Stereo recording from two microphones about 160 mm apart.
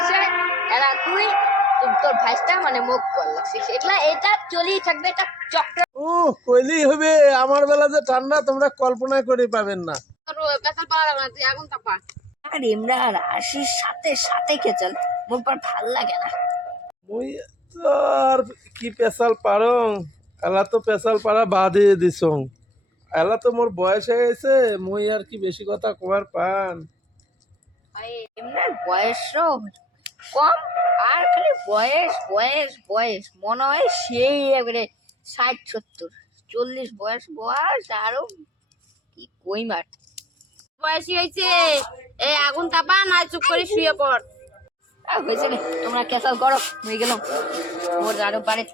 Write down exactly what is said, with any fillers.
এরা তুই তোর ভাইসটা মানে মুখ কর লাগছিস এগুলা এটা চলেই থাকবে এটা চক্র ও কইলেই হবে আমার বেলা যে ঠান্ডা তোমরা কল্পনা করে পাবেন না তোর পেছাল পাওয়া না তুই আগুন তাপা আর ইমরান আসির সাথে সাথে খেচল মুখ পর ভাল লাগে না মুই তোর কি পেছাল পারং এলা তো পেছাল পাড়া বাঁধে দিছং এলা তো মোর বয়স হয়ে গেছে মুই আর কি বেশি কথা কবার পান ইমরান বয়সও কম আর খালি বয়স বয়স বয়স মনে হয় সেই একবারে ষাট সত্তর চল্লিশ বয়স বয়স আরো কি কই মাঠ বয়সী হয়েছে এই আগুন তাপা না চুপ করে শুয়ে পড় হয়েছে তোমরা কেসাল করো হয়ে গেলাম ওর আরো বাড়ি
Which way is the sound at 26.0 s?
10° right (ahead or behind).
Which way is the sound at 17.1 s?
10° right (ahead or behind).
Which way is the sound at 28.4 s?
40° right (ahead or behind).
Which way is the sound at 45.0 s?
35° right (ahead or behind).